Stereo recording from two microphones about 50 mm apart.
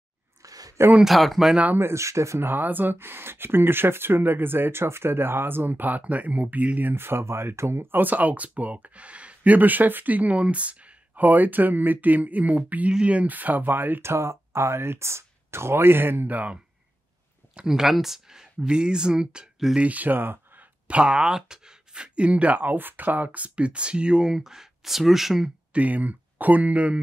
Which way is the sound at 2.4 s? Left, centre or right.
Right.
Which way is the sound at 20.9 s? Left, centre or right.
Right.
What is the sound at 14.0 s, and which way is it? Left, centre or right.
Speech, right.